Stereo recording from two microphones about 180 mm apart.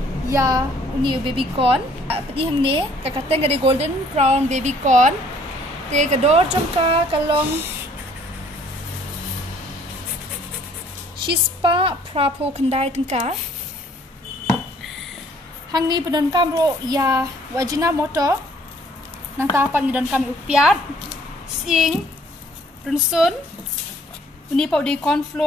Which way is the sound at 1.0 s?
30° right (ahead or behind).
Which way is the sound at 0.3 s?
20° right (ahead or behind).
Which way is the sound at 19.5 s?
10° right (ahead or behind).